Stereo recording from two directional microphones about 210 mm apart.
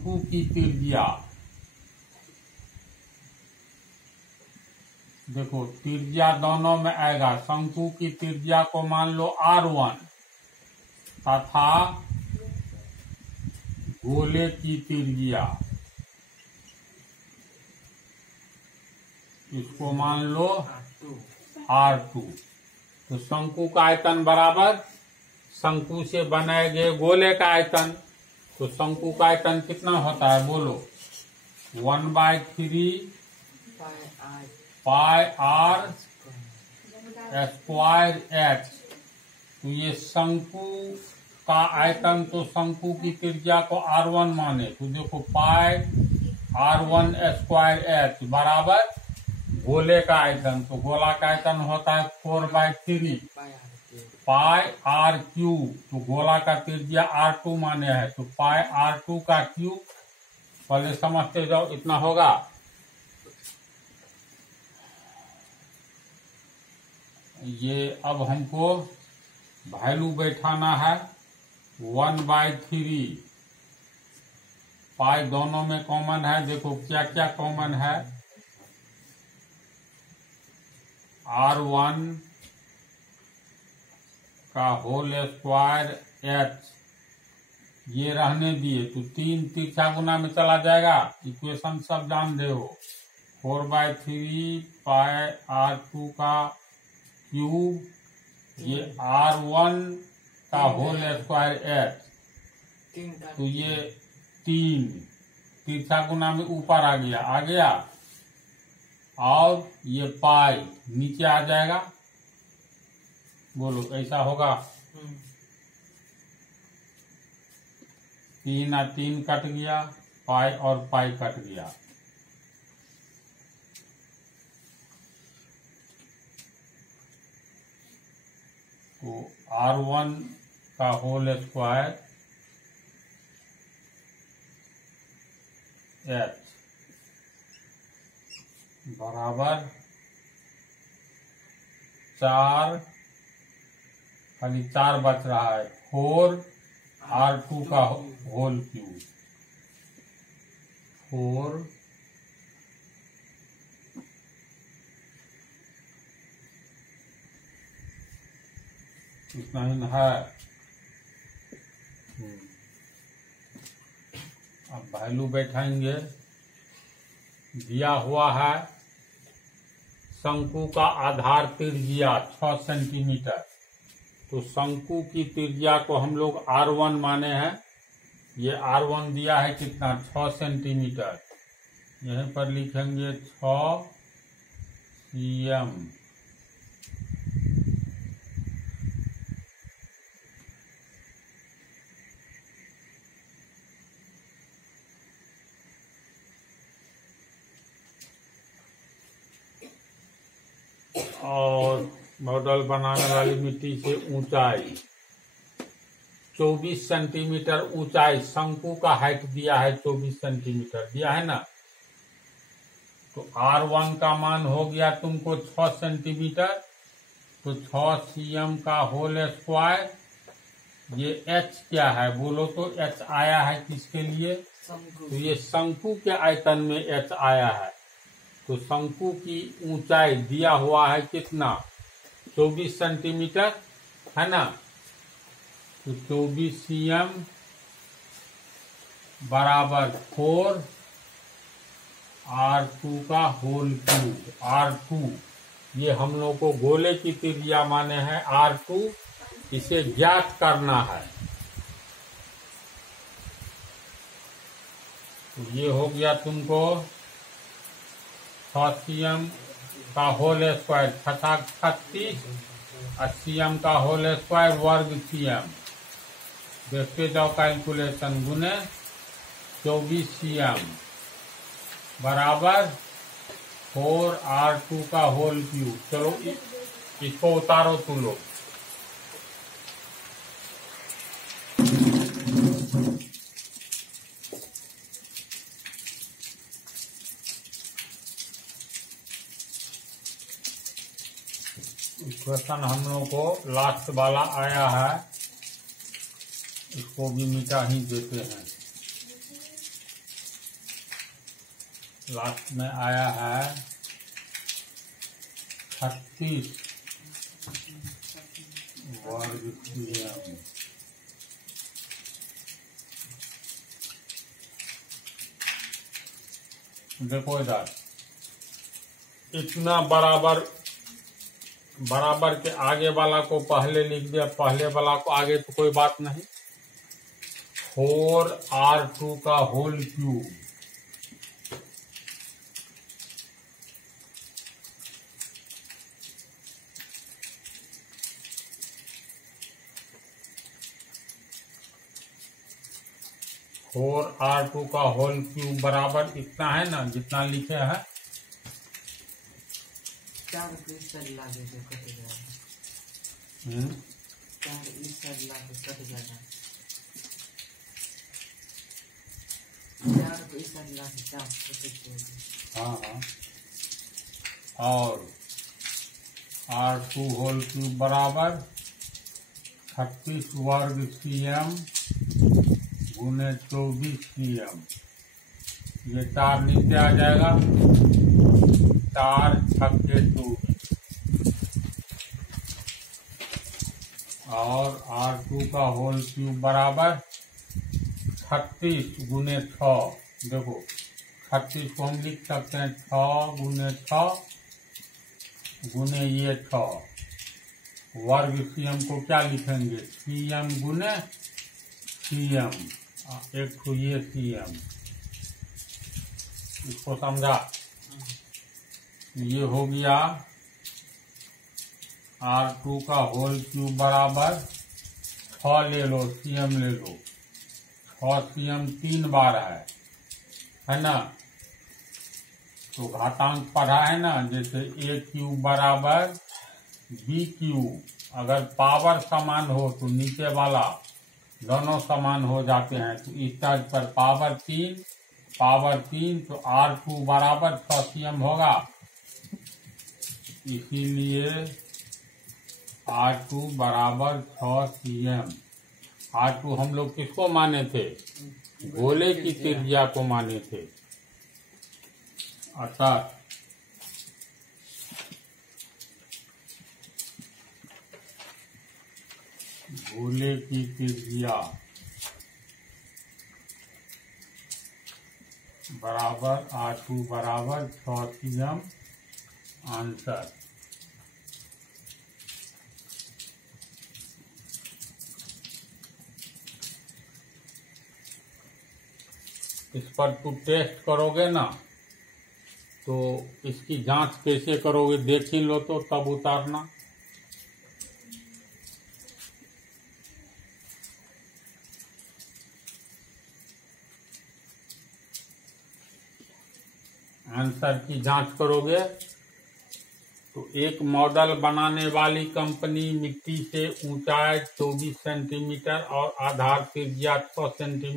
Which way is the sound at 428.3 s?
10° right (ahead or behind).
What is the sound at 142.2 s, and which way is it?
Speech, 15° right (ahead or behind).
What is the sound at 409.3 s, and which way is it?
Mantra, 20° right (ahead or behind).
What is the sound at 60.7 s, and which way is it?
Speech, 15° right (ahead or behind).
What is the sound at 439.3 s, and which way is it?
Pigeon, centre (ahead or behind).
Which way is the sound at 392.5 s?
15° right (ahead or behind).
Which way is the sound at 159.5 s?
15° right (ahead or behind).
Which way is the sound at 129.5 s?
20° right (ahead or behind).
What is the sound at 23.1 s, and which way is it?
Speech, 20° right (ahead or behind).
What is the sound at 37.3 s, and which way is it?
Speech, 20° right (ahead or behind).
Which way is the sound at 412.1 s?
15° right (ahead or behind).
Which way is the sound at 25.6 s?
5° right (ahead or behind).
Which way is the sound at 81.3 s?
15° right (ahead or behind).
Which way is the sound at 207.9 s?
5° right (ahead or behind).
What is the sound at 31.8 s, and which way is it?
Speech, 20° right (ahead or behind).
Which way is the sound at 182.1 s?
5° right (ahead or behind).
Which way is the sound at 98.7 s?
20° right (ahead or behind).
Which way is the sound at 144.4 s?
15° right (ahead or behind).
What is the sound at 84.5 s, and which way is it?
A man's voice, 20° right (ahead or behind).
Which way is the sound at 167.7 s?
5° right (ahead or behind).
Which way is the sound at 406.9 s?
15° right (ahead or behind).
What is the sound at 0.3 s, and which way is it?
Speech, 15° right (ahead or behind).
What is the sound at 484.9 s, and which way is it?
Speech, 25° right (ahead or behind).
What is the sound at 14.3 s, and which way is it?
Speech, 15° right (ahead or behind).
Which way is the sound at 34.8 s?
20° right (ahead or behind).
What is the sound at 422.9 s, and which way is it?
Speech, 15° right (ahead or behind).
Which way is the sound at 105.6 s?
15° right (ahead or behind).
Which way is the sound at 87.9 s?
20° right (ahead or behind).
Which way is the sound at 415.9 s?
15° right (ahead or behind).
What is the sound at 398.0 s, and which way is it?
Speech, 10° right (ahead or behind).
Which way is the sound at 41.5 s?
20° right (ahead or behind).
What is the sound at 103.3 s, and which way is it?
Speech, 20° right (ahead or behind).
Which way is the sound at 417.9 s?
15° right (ahead or behind).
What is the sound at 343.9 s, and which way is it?
A man's voice, centre (ahead or behind).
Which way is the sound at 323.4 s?
Centre (ahead or behind).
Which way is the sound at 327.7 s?
5° right (ahead or behind).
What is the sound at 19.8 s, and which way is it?
Speech, 15° right (ahead or behind).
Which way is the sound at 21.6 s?
15° right (ahead or behind).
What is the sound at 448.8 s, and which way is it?
Speech, 20° right (ahead or behind).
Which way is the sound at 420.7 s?
20° right (ahead or behind).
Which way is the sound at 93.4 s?
15° right (ahead or behind).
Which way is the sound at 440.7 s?
20° right (ahead or behind).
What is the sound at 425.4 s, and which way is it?
Speech, 10° right (ahead or behind).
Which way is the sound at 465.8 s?
15° right (ahead or behind).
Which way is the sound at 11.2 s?
15° right (ahead or behind).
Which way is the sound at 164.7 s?
15° right (ahead or behind).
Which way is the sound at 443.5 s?
15° right (ahead or behind).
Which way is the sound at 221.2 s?
5° right (ahead or behind).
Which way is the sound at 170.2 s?
5° right (ahead or behind).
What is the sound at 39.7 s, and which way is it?
Speech, 20° right (ahead or behind).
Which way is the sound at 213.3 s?
15° right (ahead or behind).